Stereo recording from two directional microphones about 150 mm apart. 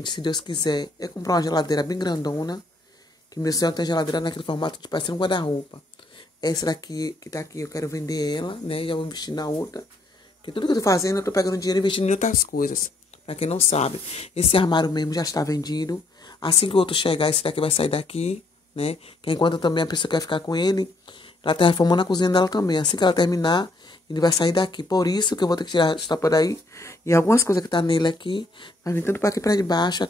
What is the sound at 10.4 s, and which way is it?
Speech, 30° left (ahead or behind).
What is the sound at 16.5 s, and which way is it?
Speech, 40° left (ahead or behind).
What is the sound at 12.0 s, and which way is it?
Speech, 55° left (ahead or behind).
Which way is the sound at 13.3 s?
45° left (ahead or behind).